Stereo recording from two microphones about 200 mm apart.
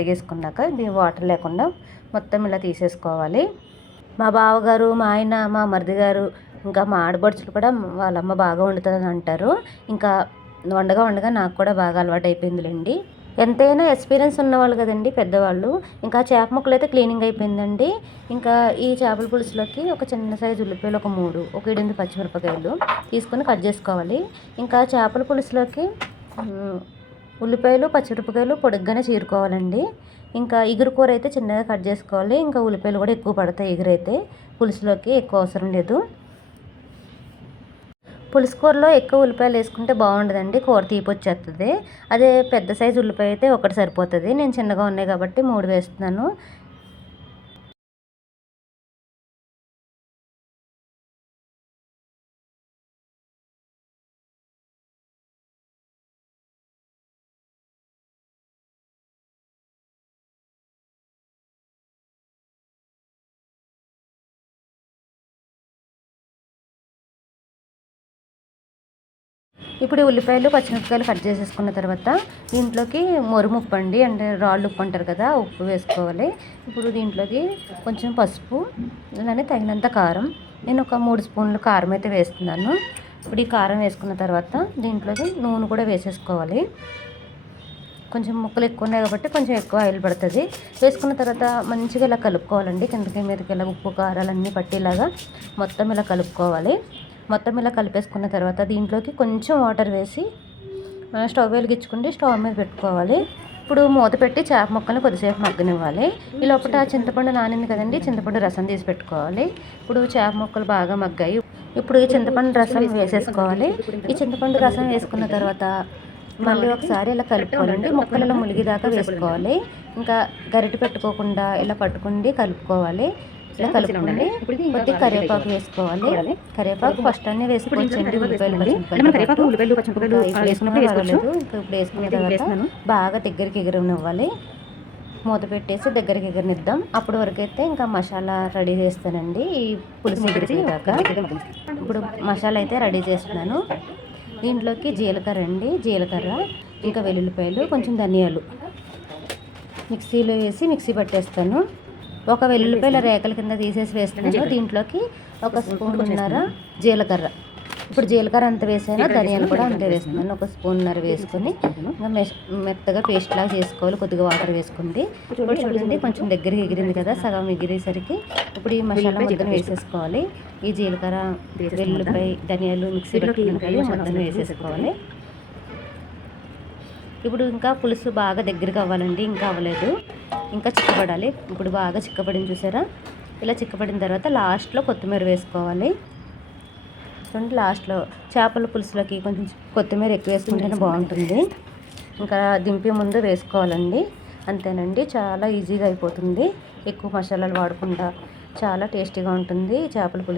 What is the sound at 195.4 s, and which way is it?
A woman's voice, 20° left (ahead or behind).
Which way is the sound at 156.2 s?
15° left (ahead or behind).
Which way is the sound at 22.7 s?
25° left (ahead or behind).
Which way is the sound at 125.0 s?
15° left (ahead or behind).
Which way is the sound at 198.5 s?
20° left (ahead or behind).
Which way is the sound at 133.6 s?
20° left (ahead or behind).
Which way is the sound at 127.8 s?
55° left (ahead or behind).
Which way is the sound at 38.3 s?
15° left (ahead or behind).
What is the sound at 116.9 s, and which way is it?
Speech, 15° left (ahead or behind).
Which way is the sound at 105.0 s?
20° left (ahead or behind).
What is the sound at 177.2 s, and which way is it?
A woman's voice, 10° left (ahead or behind).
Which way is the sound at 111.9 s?
5° left (ahead or behind).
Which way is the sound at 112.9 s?
15° left (ahead or behind).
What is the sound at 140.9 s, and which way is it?
Speech, 35° left (ahead or behind).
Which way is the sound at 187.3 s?
15° left (ahead or behind).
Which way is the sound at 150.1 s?
15° left (ahead or behind).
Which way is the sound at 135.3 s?
20° left (ahead or behind).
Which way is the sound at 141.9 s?
20° left (ahead or behind).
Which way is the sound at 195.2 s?
5° left (ahead or behind).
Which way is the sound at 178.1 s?
10° left (ahead or behind).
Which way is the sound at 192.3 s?
15° left (ahead or behind).